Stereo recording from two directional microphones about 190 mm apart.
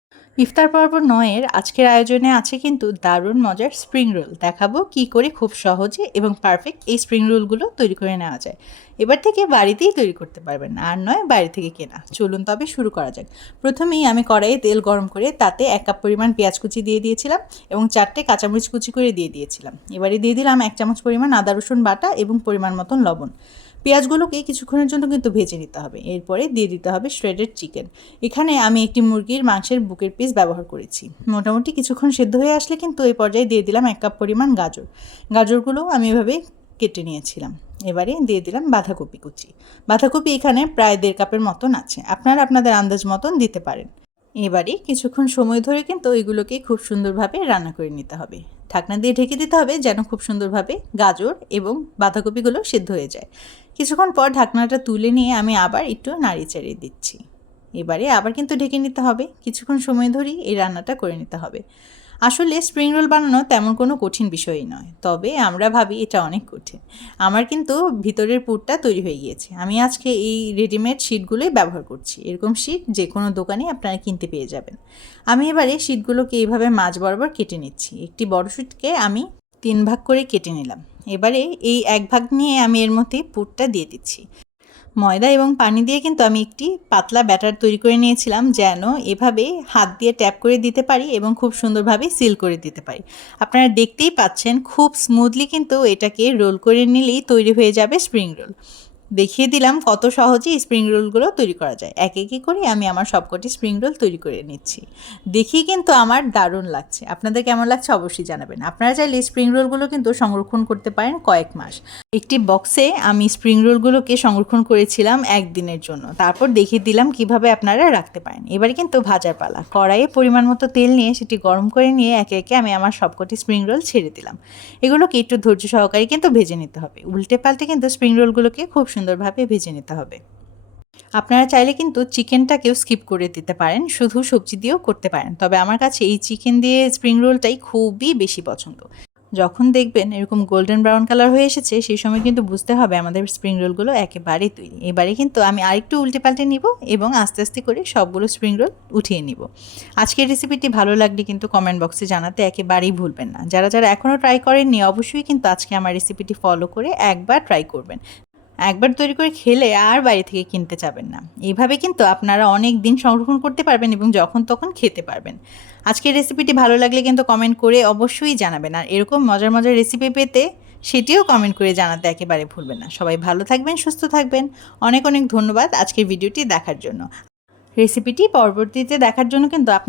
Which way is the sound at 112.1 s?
45° left (ahead or behind).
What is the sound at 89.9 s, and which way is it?
Speech, 35° left (ahead or behind).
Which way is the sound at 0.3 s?
45° left (ahead or behind).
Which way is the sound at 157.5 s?
50° left (ahead or behind).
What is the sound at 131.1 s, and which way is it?
Speech, 40° left (ahead or behind).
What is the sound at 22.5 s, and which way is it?
Speech, 20° left (ahead or behind).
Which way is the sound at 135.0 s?
45° left (ahead or behind).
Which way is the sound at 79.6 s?
35° left (ahead or behind).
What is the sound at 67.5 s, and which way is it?
A woman's voice, 25° left (ahead or behind).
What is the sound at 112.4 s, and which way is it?
Speech, 45° left (ahead or behind).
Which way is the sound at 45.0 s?
25° left (ahead or behind).